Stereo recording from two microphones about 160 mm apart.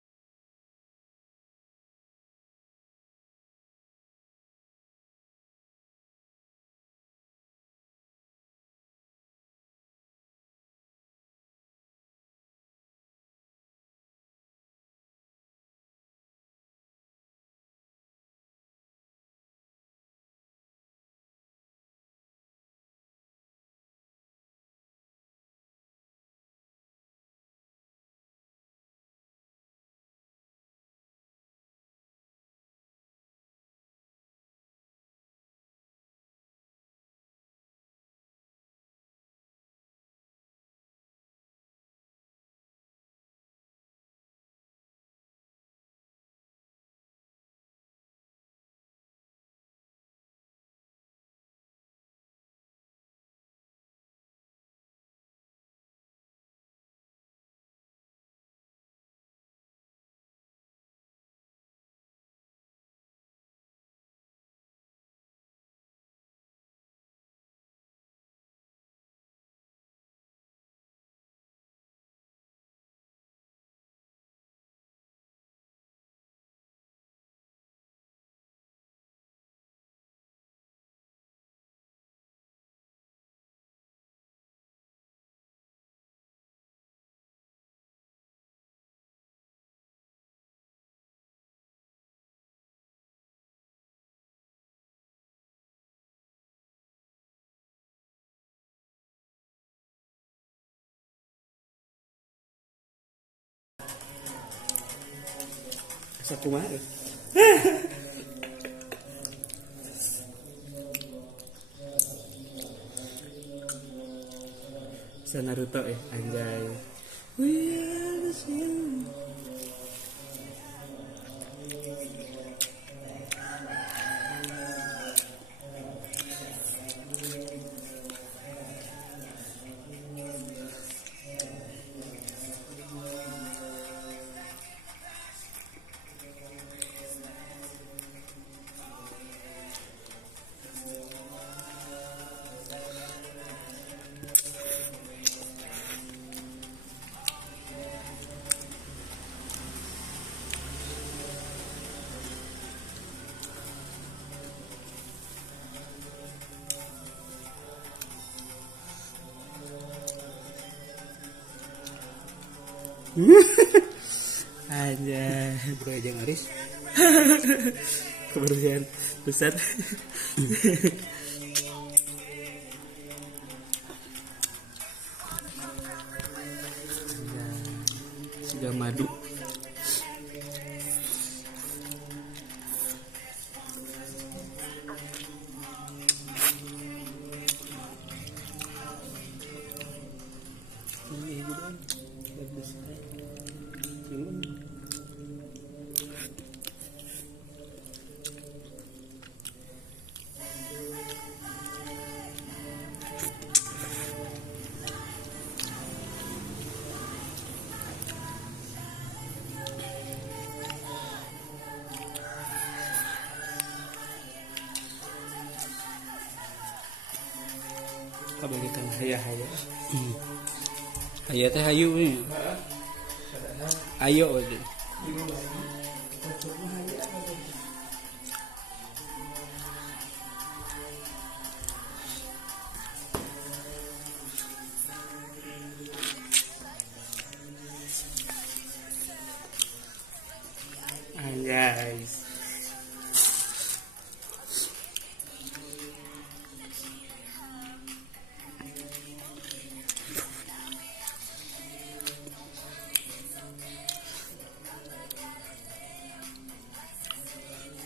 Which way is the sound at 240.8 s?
15° left (ahead or behind).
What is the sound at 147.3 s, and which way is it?
Music, 20° left (ahead or behind).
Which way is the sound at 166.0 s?
20° left (ahead or behind).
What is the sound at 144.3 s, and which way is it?
Music, 10° left (ahead or behind).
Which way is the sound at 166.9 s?
10° left (ahead or behind).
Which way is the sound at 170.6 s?
5° left (ahead or behind).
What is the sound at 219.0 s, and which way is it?
Speech, 15° left (ahead or behind).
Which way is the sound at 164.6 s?
20° left (ahead or behind).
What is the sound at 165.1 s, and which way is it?
Mantra, centre (ahead or behind).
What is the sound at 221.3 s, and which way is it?
Speech, 30° left (ahead or behind).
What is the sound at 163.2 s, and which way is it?
Speech, 25° left (ahead or behind).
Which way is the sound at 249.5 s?
Centre (ahead or behind).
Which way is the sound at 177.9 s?
20° left (ahead or behind).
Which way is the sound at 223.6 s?
30° left (ahead or behind).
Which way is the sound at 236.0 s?
5° left (ahead or behind).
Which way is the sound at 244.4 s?
25° left (ahead or behind).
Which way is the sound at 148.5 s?
20° left (ahead or behind).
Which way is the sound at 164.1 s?
25° left (ahead or behind).